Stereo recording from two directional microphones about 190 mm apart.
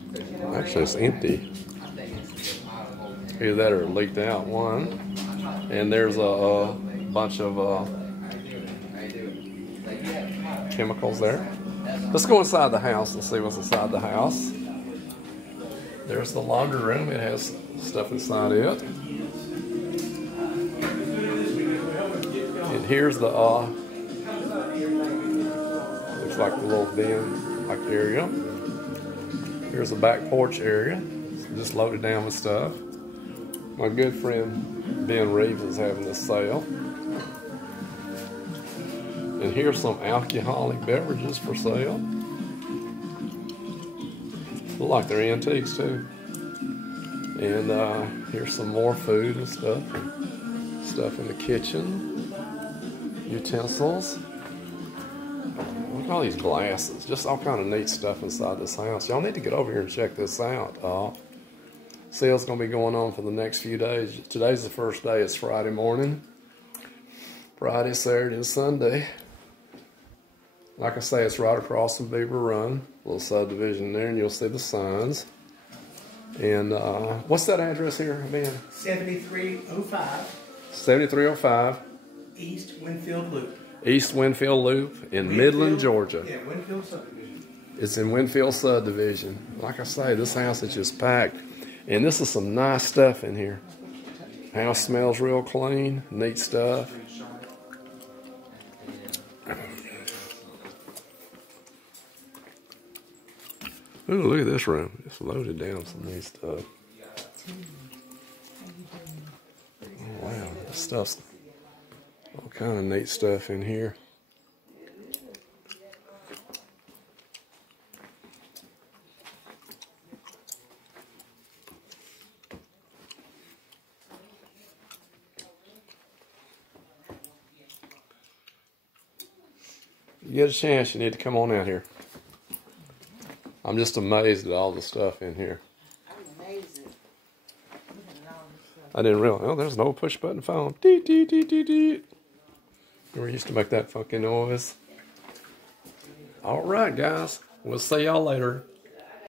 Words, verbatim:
Actually, it's empty. Either that or leaked out one. And there's a, a bunch of uh, chemicals there. Let's go inside the house and see what's inside the house. There's the laundry room. It has stuff inside it. And here's the, uh, looks like the little den like area. Here's the back porch area. Just loaded down with stuff. My good friend Ben Reeves is having this sale. And here's some alcoholic beverages for sale. Look like they're antiques too. And uh, here's some more food and stuff. Stuff in the kitchen. Utensils. Look at all these glasses. Just all kind of neat stuff inside this house. Y'all need to get over here and check this out. Uh, sale's going to be going on for the next few days. Today's the first day. It's Friday morning. Friday, Saturday, and Sunday. Like I say, it's right across from Beaver Run. A little subdivision there, and you'll see the signs. And uh, what's that address here, Ben? seventy-three oh five. seventy-three oh five. East Winfield Loop. East Winfield Loop in Winfield, Midland, Georgia. Yeah, Winfield Subdivision. It's in Winfield Subdivision. Like I say, this house is just packed. And this is some nice stuff in here. House smells real clean. Neat stuff. Ooh, look at this room. It's loaded down with some neat stuff. Oh, wow, this stuff's all kind of neat stuff in here. You get a chance, you need to come on out here. I'm just amazed at all the stuff in here. I'm amazed at all the stuff. I didn't realize. Oh, there's an old push button phone. Dee dee dee dee dee. We used to make that funky noise. All right, guys. We'll see y'all later.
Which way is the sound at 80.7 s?
20° left (ahead or behind).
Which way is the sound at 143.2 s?
15° left (ahead or behind).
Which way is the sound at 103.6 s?
5° left (ahead or behind).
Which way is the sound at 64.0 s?
10° left (ahead or behind).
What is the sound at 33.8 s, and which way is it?
Speech, 15° left (ahead or behind).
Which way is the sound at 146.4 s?
10° left (ahead or behind).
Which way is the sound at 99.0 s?
15° left (ahead or behind).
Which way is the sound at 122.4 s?
15° left (ahead or behind).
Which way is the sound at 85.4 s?
20° left (ahead or behind).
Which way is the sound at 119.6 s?
15° left (ahead or behind).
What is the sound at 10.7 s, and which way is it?
Speech, 15° left (ahead or behind).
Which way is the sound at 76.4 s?
15° left (ahead or behind).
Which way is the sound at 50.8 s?
5° left (ahead or behind).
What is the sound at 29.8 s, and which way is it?
Speech, 15° left (ahead or behind).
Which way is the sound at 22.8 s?
10° left (ahead or behind).